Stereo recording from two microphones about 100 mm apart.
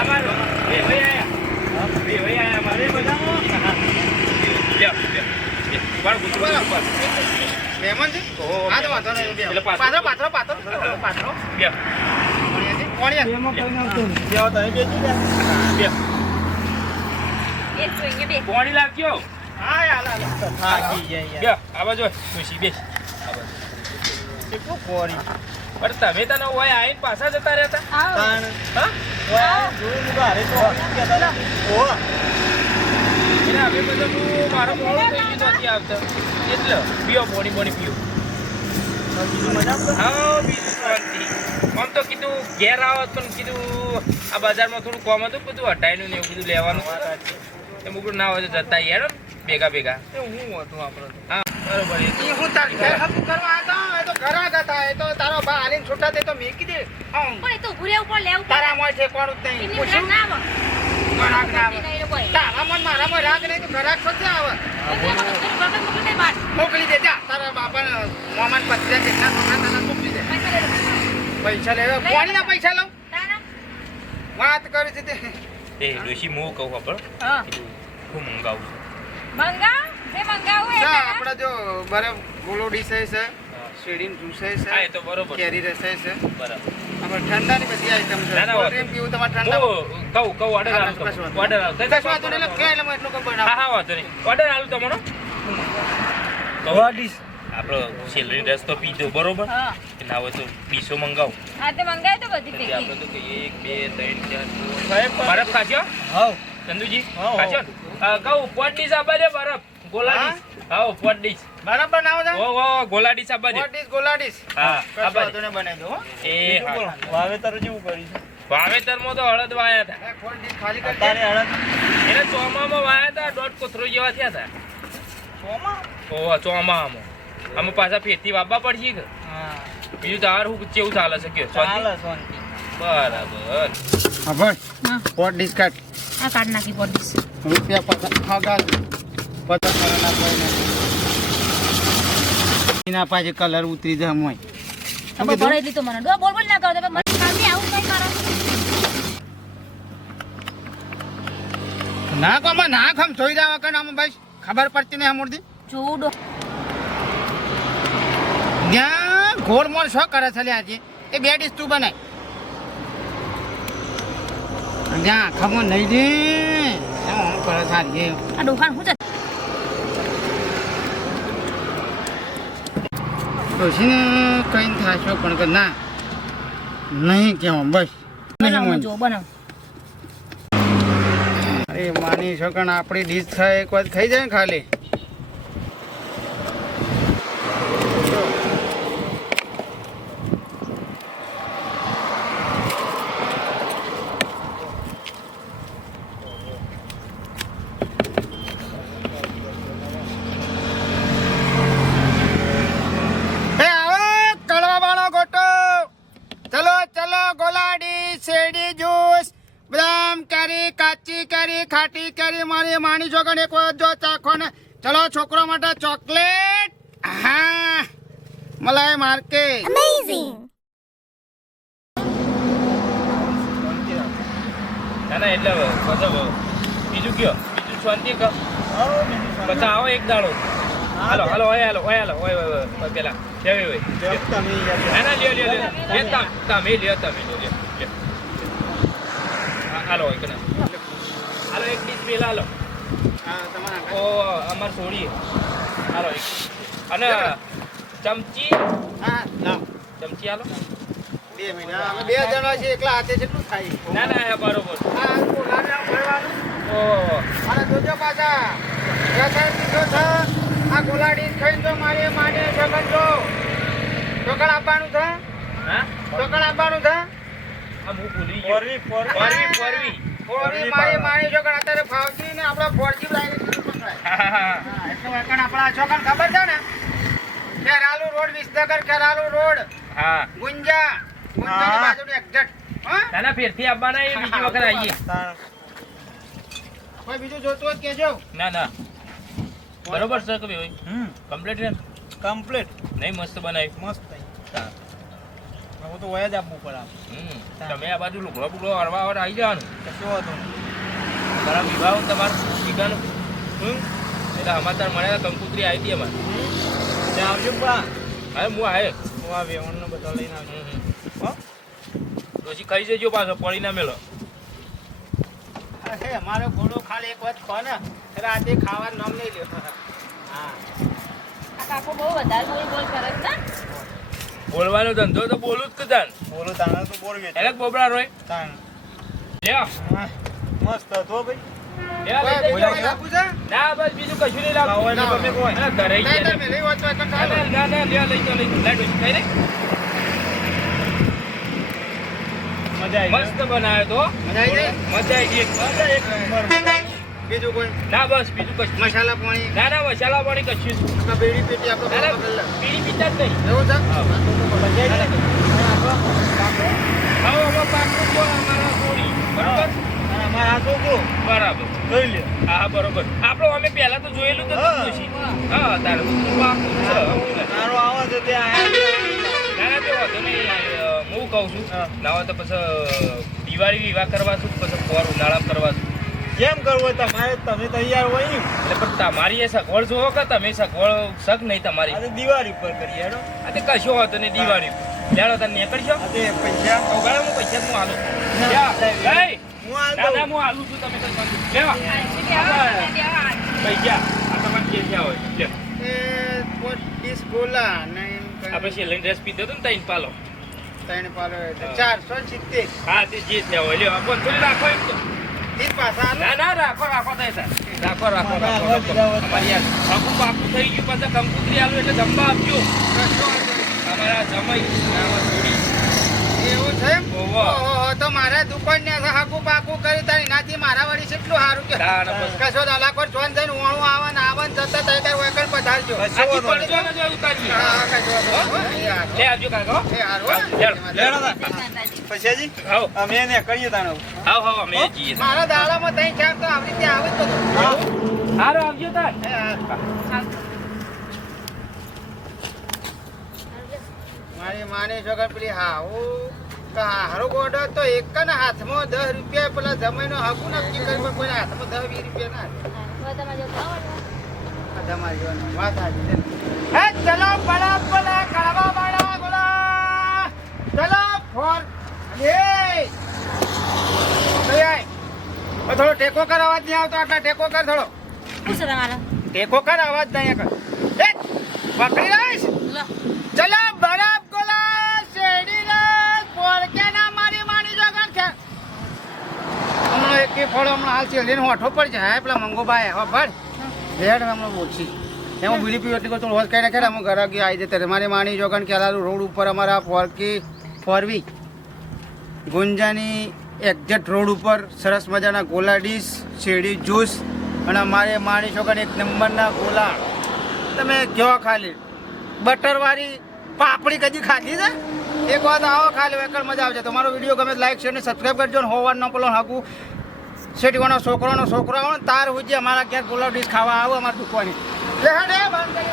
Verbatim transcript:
મહેમાન છે હા તો વાંધો નહીં પાત્રો પાત્રો પાત્રો પાત્રો બે કોણિયા એમાં કઈ નાખતો બે તમે બેસી ગયા બે એક તો અહીંયા બે કોણી લાગજો હા હાલ હાલ હા કી જાય બે આવા જો ખુશી બે આવા કેટલું કોરી પણ તમે તને ઓય આઈને પાછા જતા રહેતા હા હા ઓય જોઈ મુકા અરે તો કેતા ઓ એને હવે બધું મારો મોળો થઈ ગયો નથી આવતો એટલે પીઓ પોણી પોણી પીઓ હા બીજું શાંતિ આમ તો કીધું ઘેર આવો પણ કીધું આ બજારમાં થોડું કોમ હતું બધું હટાઈનું ને એવું બધું લેવાનું એ મુકડું ના હોય તો જતા યાર ભેગા ભેગા હું હતું આપણે હા બરોબર એ હું તાર ઘર હકુ કરવા હતા એ તો ઘર આગા હતા એ તો તારો બા આલીને છોટા દે તો મેકી દે પણ એ તો ઘરે ઉપર લેવું તારા મોય છે કોણ નહીં પૂછ્યું ના આવે ઘરાક ના આવે તારા મન મારા મોય રાગ નહીં તો ઘરાક છોતે આવે મોકલી દે જા તારા બાપા મોમાન પત્રિયા જેટલા છોકરા તને મોકલી દે પૈસા લેવા કોની ના પૈસા લઉં વાત કરી છે તે એ ડોશી મો કહું આપણ હા હું મંગાવું મંગાવ જે મંગાવું એ આપણે જો બરાબર ગોળો ડીસે છે શેડીન જ્યુસે છે હા એ તો બરોબર કેરી રસે છે બરાબર આપણે ઠંડાની બધી આઈટમ છે ડ્રિંક પીવું તમારે ઠંડા કહું કહું ઓર્ડર આલો ઓર્ડર આલો દસ વાતો ને કે એટલે મેં એટલું કમ બનાવ હા હા વાતો નહીં ઓર્ડર આલો તમારો કવા ડીશ આપણો સેલરી ડ્રેસ તો પીધો બરોબર હા ના હોય તો બીસો મંગાવ હા તે મંગાય તો બધી પેકી આપણે તો કે એક બે ત્રણ ચાર બરફ ખાજો હા ચંદુજી ખાજો કહું પોટ ડીશ આપા દે બરફ ગોલાડીશ હા પોટ ડીશ બરફ બનાવો છો ઓ ઓ ગોલાડીશ આપા દે પોટ ડીશ ગોલાડીશ હા આપા દે બનાવી દો એ વાવેતર જેવું કરી છે વાવેતરમાં તો હળદ વાયા હતા પોટ ડીશ ખાલી કરી તારે હળદ એને ચોમામાં વાયા હતા દોઢ કોથરો જેવા થયા હતા ચોમા ઓ ચોમામાં આમાં પાછા ફેરથી વાપવા પડશે કે હા બીજું તાર હું કેવું ચાલે છે કે ચાલે શાંતિ બરાબર હા ભાઈ હા પોટ ડીશ કાટ આ કાટ નાખી પોટ ડીશ રૂપિયા પચાસ ખાગાલ પચાસ કરના કોઈને એના પાછે કલર ઉતરી જાય મોય તમે બળે એટલી તો મને બોલ બોલ ના કરો તમે મને કામે આવું કઈ કરો ના કોમાં ના ખમ જોઈ જાવ કે નામ ભાઈ ખબર પડતી નહીં હમુરદી જોડો ત્યાં ઘોર મોર શો કરે છે આજે એ બે ડીશ તું બનાય ત્યાં ખબર નહીં દે હું કરે સારી આ દુકાન શું છે પછી ને કઈ થાશો પણ કે ના નહીં કેવું બસ જો બનાવ અરે માની છોકણ આપણી ડીશ થાય એક વાર ખાઈ જાય ને ખાલી ખાટી કેરી મારી માની છોકર એક વખત જો ચાખો ને ચલો છોકરો માટે ચોકલેટ હા મલાઈ માર્કે અમેઝિંગ ના એટલે પછી બીજું કયો બીજું શાંતિ ક પછી આવો એક દાડો હાલો હાલો ઓય હાલો ઓય હાલો ઓય ઓય પેલા કેવી હોય તમે યાર ના લ્યો લ્યો લ્યો તા તમે લ્યો તમે લ્યો હાલો ઓય કના હાલો એક ડીશ પેલા હાલો હા તમારા ઓ અમાર છોડી હાલો એક અને ચમચી હા લાવ ચમચી હાલો બે મિનિટ અમે બે જણા છે એકલા હાથે કેટલું થાય ના ના બરોબર હા કોલાને ભરવાનું ઓ અને જોજો પાછા રસાઈ દીધો છે આ ગોલાડી ખાઈને જો મારે માને સગન જો ચોકડ આપવાનું છે હા ચોકડ આપવાનું છે આ હું ભૂલી ગયો ફોરવી ફોરવી ફોરવી ફોરવી મારી મારી છોકરા અત્યારે ફાવજી ને આપડા ફોરજી લાઈન પકડાય હા હા એટલે વકણ આપડા છોકરા ખબર છે ને કેરાલુ રોડ વિસનગર કેરાલુ રોડ હા ગુંજા ગુંજાની બાજુની એક્ઝેક્ટ હા તાના ફેરથી આવવાના એ બીજી વખત આવીએ કોઈ બીજું જોતું હોય કેજો ના ના બરોબર સર કે ભાઈ હમ કમ્પ્લીટ ને કમ્પ્લીટ નહીં મસ્ત બનાવી મસ્ત હા હું તો વયા જ આપવું પડે હમ તમે આ બાજુ લુગડો બુગડો હરવા આવર આવી જવાનું કશો હતો બરાબર વિવાહ તમારું ઠીકાનું હમ એટલે સમાચાર મળ્યા કંકુત્રી આવી હતી અમારે ત્યાં આવજો પા હા હું આવે હું આ વેવણનો બધો લઈને આવજો હો પછી ખાઈ જજો પાછો પડી ના મેલો અરે અમારો ઘોડો ખાલી એક વાત ખો ને રાતે ખાવાનું નામ નહીં લ્યો હા આ કાકો બહુ વધારે બોલ બોલ કરે છે ને બોલવાનો ધંધો તો બોલું જ કદાન બોલું તાણા તો બોલ એટલે બોબડા રોય તાણ લ્યો મસ્ત હતો ભાઈ ના બસ બીજું કશું નહીં લાવવું ના તમે કોઈ ના ધરાઈ જાય તમે લઈ વાત તો ના ના ના લ્યો લઈ તો લઈ લાડુ ખાઈ લે મજા આવી મસ્ત બનાવ્યો તો મજા આવી મજા આવી મજા એક નંબર બીજું કોઈ ના બસ બીજું કશું મસાલા પાણી ના ના મસાલા પાણી કશું આ બેડી પેટી આપણો ના બેડી પીતા જ નહીં એવું છે હા મજા આવી આવો આવો પાકું જો અમારા થોડી બરાબર અને અમારા આ છોકરો બરાબર જોઈ લે હા બરાબર આપણો અમે પહેલા તો જોયેલું તો નથી હા તારો પાકું છે તારો આવાજ તે આયા ના ના તે વાતો નહીં હું કહું છું ના હોય તો પછી દિવાળી વિવાહ કરવા છું પછી ફોર ઉનાળામાં કરવા છું જેમ કરવું હોય તમારે તમે તૈયાર હોય એટલે પણ તમારી એ સગવડ જોવો કે તમે સગવડ સગ નહીં તમારી આજે દિવાળી ઉપર કરીએ હેડો આજે કશો હતો ને દિવાળી ઉપર લેડો તને નીકળશો આજે પૈસા તો ગાડો હું પૈસા હું આલું લઈ હું આલું દાદા હું આલું છું તમે તો લેવા પૈસા આ તમારે પૈસા હોય લે એ પોલીસ ગોલા ને આપણે શેલની ડ્રેસ પીધો તો ને તઈન પાલો તઈન પાલો ચારસો સિત્તેર હા તે જે થયા હોય લ્યો આપો થોડી રાખો એમ તો તીન પાસા ના ના રાખો રાખો તઈ રાખો રાખો રાખો અમારી યાર બાપુ બાપુ થઈ ગયું પાછા કંકુત્રી આલું એટલે જમવા આપજો અમારા સમય આમાં થોડી એવું છે ઓહો તો મારા દુકાન ને હાકુ પાકુ કરી તારી નાથી મારા વળી કેટલું સારું કે કશો દાલાકોર જોન જઈને ઓણું આવન આવન જતા તઈ તઈ વેકલ પધારજો આજી પડજો ને જો ઉતાજી હા કશો લે આવજો કાકો એ હારું લે લે પછીજી આવો અમે ને કરીએ તાણો આવો આવો અમે જઈએ મારા દાડામાં તઈ ચાર તો આવડી તે આવે તો હારો આવજો તાર મારી માને જગર પેલી હા ઓ હારો ગોડો તો એક ને હાથમાં દસ રૂપિયા પેલા જમીનો હકુ નક્કી કરી કોઈ હાથમાં દસ વીસ રૂપિયા ના ચલો બડા બડા કડવા બડા બોલા ચલો ફોન થોડો ટેકો કર અવાજ નહીં આવતો આટલા ટેકો કર થોડો ટેકો કર અવાજ નહીં કર પકડી રહીશ ચલો બડા બોલા શેરડી એક ફળો હમણાં હાલ છે લઈને હોઠો પર જાય પેલા મંગોભાઈ હવે ભર રેડ હમણાં ઓછી એમાં બીડી પીવી એટલી થોડું હોશ કાઢી નાખે અમે ઘરે આવી જતા મારી માની જોગણ કેલાલુ રોડ ઉપર અમારા ફોરકી ફોરવી ગુંજાની એક્ઝેક્ટ રોડ ઉપર સરસ મજાના ગોલા ડીશ શેરડી જ્યુસ અને અમારે માની જોગણ એક નંબરના ગોલા તમે કહો ખાલી બટરવાળી પાપડી કદી ખાધી છે એક વાત આવો ખાલી વેકલ મજા આવશે તમારો વિડીયો ગમે લાઈક શેર ને સબસ્ક્રાઈબ કરજો ને હોવાનું પેલો હાકું શેઠીવાનો છોકરાનો છોકરો આવો ને તાર હુજી અમારા ક્યાંક ગોલા ડીશ ખાવા આવો અમારે દુખવાની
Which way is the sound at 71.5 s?
Centre (ahead or behind).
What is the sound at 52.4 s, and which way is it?
Speech, 5° left (ahead or behind).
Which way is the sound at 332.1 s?
5° left (ahead or behind).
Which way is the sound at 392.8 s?
20° left (ahead or behind).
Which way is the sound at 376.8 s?
Centre (ahead or behind).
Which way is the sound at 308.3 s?
5° left (ahead or behind).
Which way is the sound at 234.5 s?
15° left (ahead or behind).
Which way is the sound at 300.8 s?
15° left (ahead or behind).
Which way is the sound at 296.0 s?
Centre (ahead or behind).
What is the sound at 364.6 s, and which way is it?
Speech, centre (ahead or behind).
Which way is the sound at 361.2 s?
5° left (ahead or behind).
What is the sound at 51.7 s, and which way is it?
Speech, 20° left (ahead or behind).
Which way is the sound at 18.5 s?
Centre (ahead or behind).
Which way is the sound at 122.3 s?
30° left (ahead or behind).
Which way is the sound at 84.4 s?
5° left (ahead or behind).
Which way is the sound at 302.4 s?
45° left (ahead or behind).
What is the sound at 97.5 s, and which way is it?
Speech, 15° left (ahead or behind).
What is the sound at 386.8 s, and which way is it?
Speech, 25° left (ahead or behind).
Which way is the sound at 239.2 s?
25° left (ahead or behind).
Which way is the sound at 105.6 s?
15° left (ahead or behind).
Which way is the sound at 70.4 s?
25° left (ahead or behind).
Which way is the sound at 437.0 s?
20° left (ahead or behind).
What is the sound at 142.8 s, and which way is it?
Speech, 5° right (ahead or behind).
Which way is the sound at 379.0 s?
15° left (ahead or behind).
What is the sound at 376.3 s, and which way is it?
Music, centre (ahead or behind).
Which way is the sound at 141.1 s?
5° left (ahead or behind).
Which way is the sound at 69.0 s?
20° left (ahead or behind).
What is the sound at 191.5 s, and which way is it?
Vehicle, 50° left (ahead or behind).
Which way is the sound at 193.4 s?
45° right (ahead or behind).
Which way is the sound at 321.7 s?
5° left (ahead or behind).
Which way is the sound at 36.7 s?
5° left (ahead or behind).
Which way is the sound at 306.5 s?
50° left (ahead or behind).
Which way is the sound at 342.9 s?
5° left (ahead or behind).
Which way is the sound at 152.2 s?
5° right (ahead or behind).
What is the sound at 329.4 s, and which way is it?
Speech, centre (ahead or behind).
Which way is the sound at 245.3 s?
40° left (ahead or behind).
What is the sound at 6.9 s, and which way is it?
Vehicle, 25° left (ahead or behind).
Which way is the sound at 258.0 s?
Centre (ahead or behind).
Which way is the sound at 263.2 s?
15° left (ahead or behind).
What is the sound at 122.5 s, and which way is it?
Speech, 5° left (ahead or behind).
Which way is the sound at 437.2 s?
30° left (ahead or behind).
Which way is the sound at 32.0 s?
15° left (ahead or behind).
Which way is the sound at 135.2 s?
5° left (ahead or behind).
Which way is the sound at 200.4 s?
50° left (ahead or behind).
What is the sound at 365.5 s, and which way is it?
Speech, 15° left (ahead or behind).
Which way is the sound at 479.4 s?
35° left (ahead or behind).